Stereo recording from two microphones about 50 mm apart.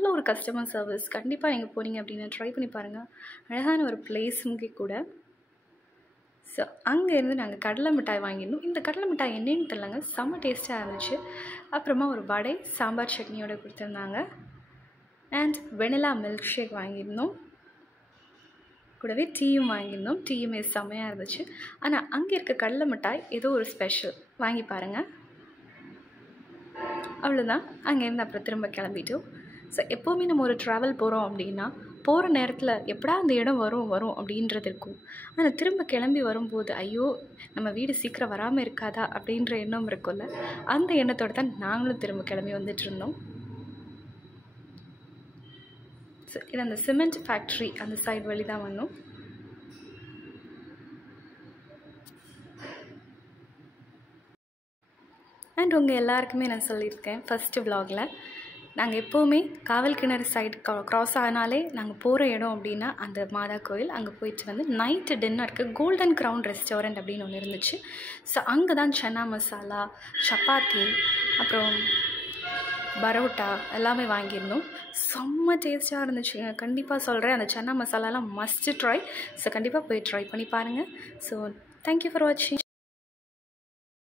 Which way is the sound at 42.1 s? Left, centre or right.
Left.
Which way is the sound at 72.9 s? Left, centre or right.
Left.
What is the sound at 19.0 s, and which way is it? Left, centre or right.
A woman's voice, left.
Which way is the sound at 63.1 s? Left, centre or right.
Left.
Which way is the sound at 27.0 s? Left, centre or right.
Left.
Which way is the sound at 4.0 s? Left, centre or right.
Left.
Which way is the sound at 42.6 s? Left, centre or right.
Left.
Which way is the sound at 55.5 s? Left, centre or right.
Left.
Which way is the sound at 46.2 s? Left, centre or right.
Left.